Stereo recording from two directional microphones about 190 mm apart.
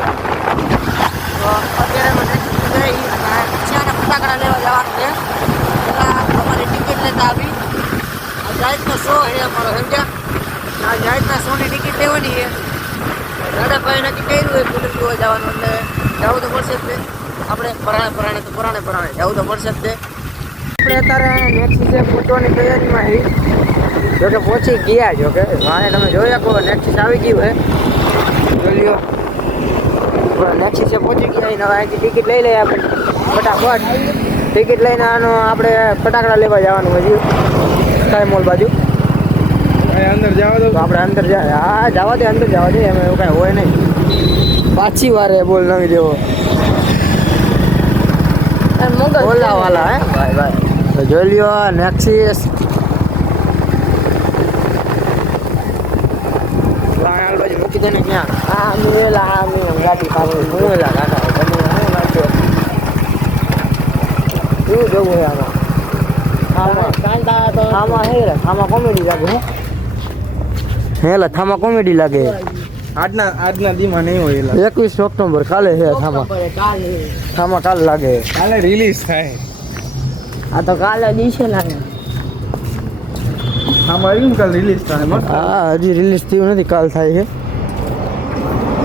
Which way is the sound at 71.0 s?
10° right (ahead or behind).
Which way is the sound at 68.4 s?
15° left (ahead or behind).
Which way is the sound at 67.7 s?
5° left (ahead or behind).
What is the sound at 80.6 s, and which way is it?
Speech, 15° left (ahead or behind).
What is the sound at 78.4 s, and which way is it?
Speech, 50° right (ahead or behind).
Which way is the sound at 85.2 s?
25° right (ahead or behind).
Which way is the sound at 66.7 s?
35° left (ahead or behind).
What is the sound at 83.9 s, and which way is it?
Speech, 15° left (ahead or behind).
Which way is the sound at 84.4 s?
Centre (ahead or behind).